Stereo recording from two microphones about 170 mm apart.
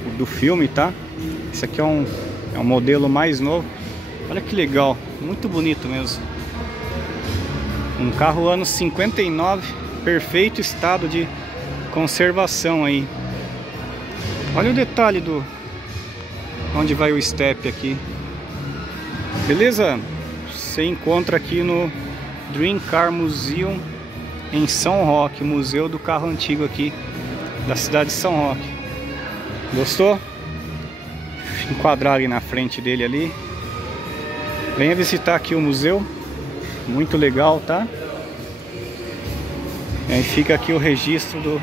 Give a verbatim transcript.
do filme, tá? Esse aqui é um, é um modelo mais novo. Olha que legal, muito bonito mesmo. Um carro ano cinquenta e nove, perfeito estado de conservação aí. Olha o detalhe do onde vai o step aqui. Beleza? Você encontra aqui no Dream Car Museum em São Roque, museu do carro antigo aqui da cidade de São Roque. Gostou? Enquadrar ali na frente dele ali. Venha visitar aqui o museu, muito legal, tá? E aí fica aqui o registro do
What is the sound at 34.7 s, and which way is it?
Speech, 5° left (ahead or behind).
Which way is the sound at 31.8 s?
10° left (ahead or behind).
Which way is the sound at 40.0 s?
10° left (ahead or behind).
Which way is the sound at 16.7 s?
Centre (ahead or behind).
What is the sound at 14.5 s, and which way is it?
Speech, 5° left (ahead or behind).